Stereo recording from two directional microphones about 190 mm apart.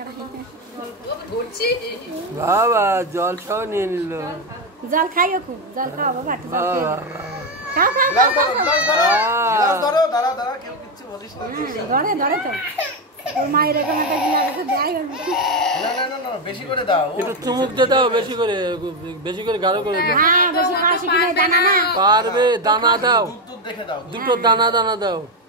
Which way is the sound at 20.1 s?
45° right (ahead or behind).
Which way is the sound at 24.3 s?
25° right (ahead or behind).